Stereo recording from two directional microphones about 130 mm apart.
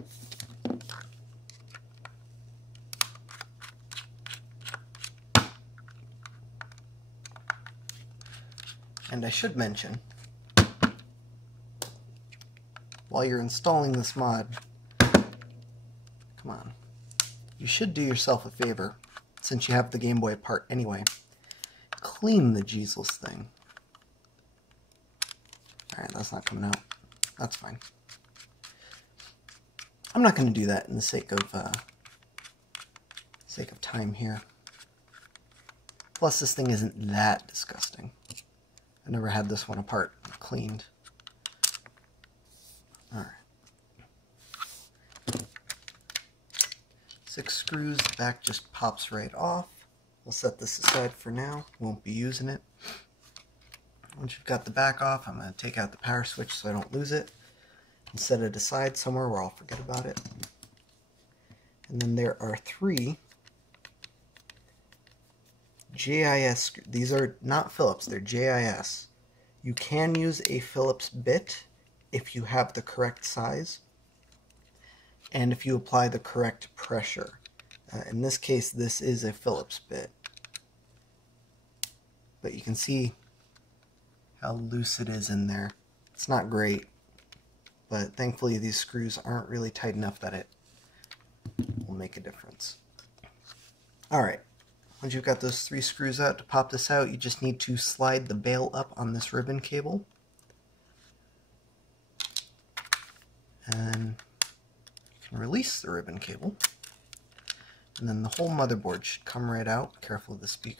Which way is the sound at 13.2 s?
40° left (ahead or behind).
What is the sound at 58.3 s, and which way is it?
Speech, 25° left (ahead or behind).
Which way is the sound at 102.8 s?
15° left (ahead or behind).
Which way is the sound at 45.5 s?
10° left (ahead or behind).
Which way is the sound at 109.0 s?
35° left (ahead or behind).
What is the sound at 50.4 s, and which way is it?
Speech, 20° left (ahead or behind).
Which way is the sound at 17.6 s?
40° left (ahead or behind).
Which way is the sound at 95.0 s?
30° left (ahead or behind).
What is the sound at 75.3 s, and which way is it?
Speech, 25° left (ahead or behind).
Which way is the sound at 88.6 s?
30° left (ahead or behind).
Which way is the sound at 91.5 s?
30° left (ahead or behind).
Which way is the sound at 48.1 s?
35° left (ahead or behind).